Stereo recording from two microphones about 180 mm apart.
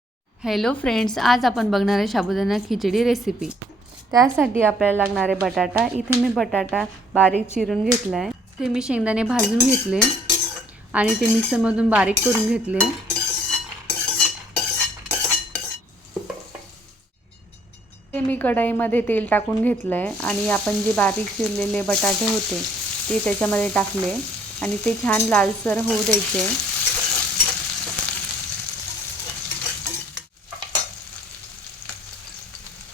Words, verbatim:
Hello friends, आज आपण बघणार आहे साबुदाणा खिचडी रेसिपी। त्यासाठी आपल्याला लागणारे बटाटा, इथे मी बटाटा बारीक चिरून घेतला आहे। ते मी शेंगदाणे भाजून घेतले आणि ते मिक्सरमधून बारीक करून घेतले। ते मी कढईमध्ये तेल टाकून घेतलं आहे आणि आपण जे बारीक चिरलेले बटाटे होते ते त्याच्यामध्ये टाकले आणि ते छान लालसर होऊ द्यायचे।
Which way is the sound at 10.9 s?
10° right (ahead or behind).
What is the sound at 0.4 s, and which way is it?
A woman's voice, centre (ahead or behind).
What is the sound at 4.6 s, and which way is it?
Speech, 5° left (ahead or behind).